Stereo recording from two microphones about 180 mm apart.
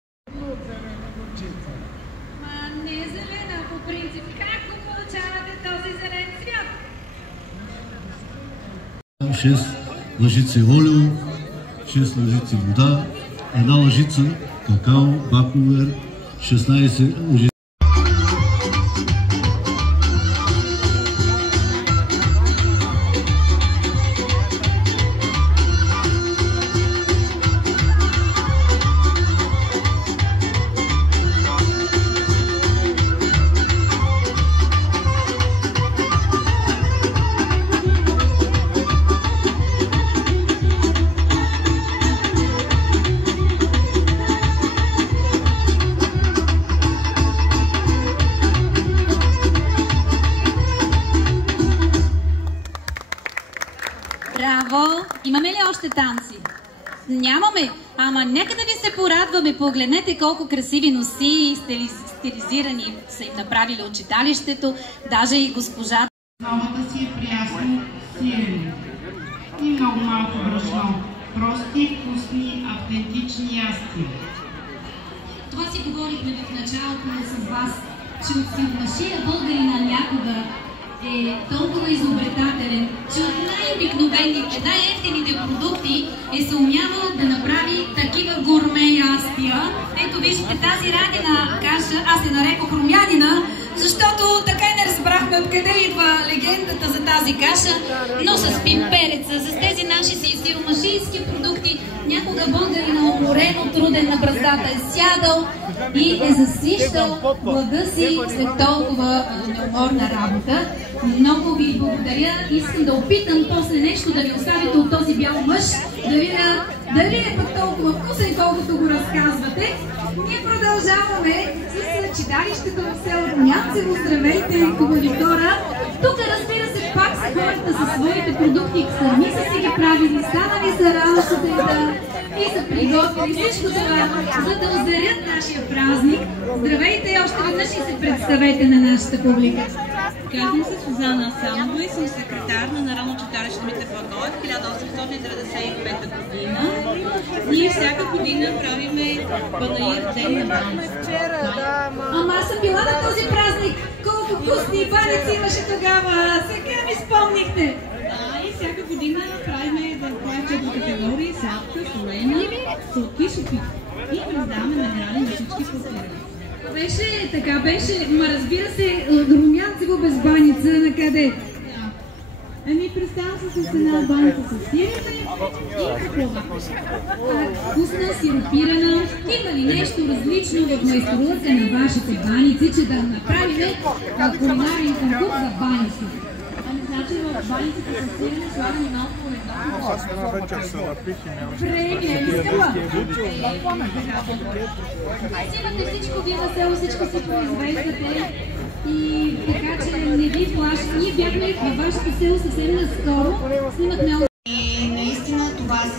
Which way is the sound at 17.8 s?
25° right (ahead or behind).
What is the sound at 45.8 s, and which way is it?
Music, 25° right (ahead or behind).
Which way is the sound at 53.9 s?
30° right (ahead or behind).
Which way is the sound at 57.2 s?
30° right (ahead or behind).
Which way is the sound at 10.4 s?
90° left.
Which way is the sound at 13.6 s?
10° left (ahead or behind).